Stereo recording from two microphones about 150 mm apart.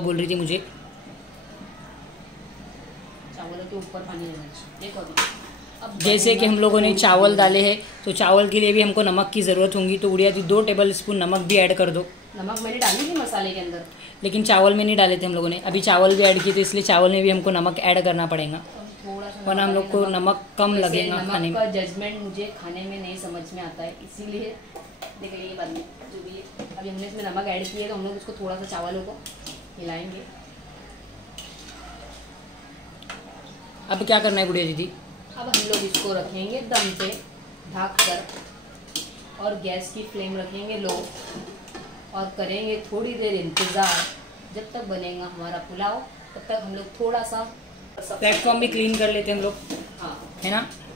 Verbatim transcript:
बोल रही थी मुझे चावल के ऊपर पानी डालना। देखो अभी जैसे कि हम लोगों ने चावल डाले हैं तो चावल के लिए भी हमको नमक की ज़रूरत होगी, तो गुड़िया जी दो टेबल स्पून नमक भी ऐड कर दो। नमक मैंने डाली थी मसाले के अंदर, लेकिन चावल में नहीं डाले थे हम लोगों ने। अभी चावल भी ऐड किए तो इसलिए चावल में भी हमको नमक ऐड करना पड़ेगा, वरना हम लोग को नमक कम लगेगा खाने में। जजमेंट मुझे खाने में नहीं समझ में आता है, इसीलिए देख लीजिए बाद में जो भी अभी हमने इसमें नमक ऐड किया तो हम लोग उसको थोड़ा सा चावलों को हिलाएंगे। अब क्या करना है गुड़िया दीदी? अब हम लोग इसको रखेंगे दम पे ढक कर और गैस की फ्लेम रखेंगे लो और करेंगे थोड़ी देर इंतज़ार जब तक बनेगा हमारा पुलाव। तब तक हम लोग थोड़ा सा प्लेटफॉर्म भी क्लीन कर लेते हैं हम लोग, हाँ है ना।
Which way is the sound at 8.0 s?
45° left (ahead or behind).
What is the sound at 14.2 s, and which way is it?
A woman's voice, 40° left (ahead or behind).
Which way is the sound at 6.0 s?
40° left (ahead or behind).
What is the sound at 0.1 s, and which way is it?
A man's voice, 55° left (ahead or behind).